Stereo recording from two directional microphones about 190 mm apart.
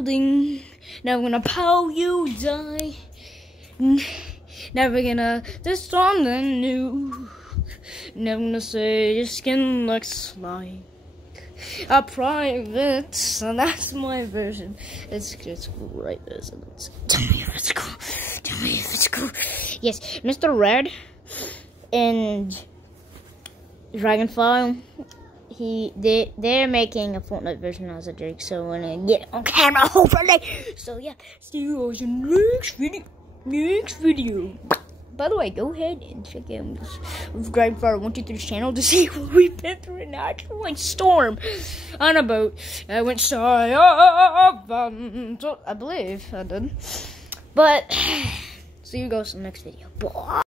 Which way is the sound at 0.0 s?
5° left (ahead or behind).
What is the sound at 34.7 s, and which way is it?
Finger snapping, 10° left (ahead or behind).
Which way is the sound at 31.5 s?
10° right (ahead or behind).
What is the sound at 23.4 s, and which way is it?
A woman's voice, centre (ahead or behind).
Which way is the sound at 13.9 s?
20° right (ahead or behind).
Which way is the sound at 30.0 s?
20° right (ahead or behind).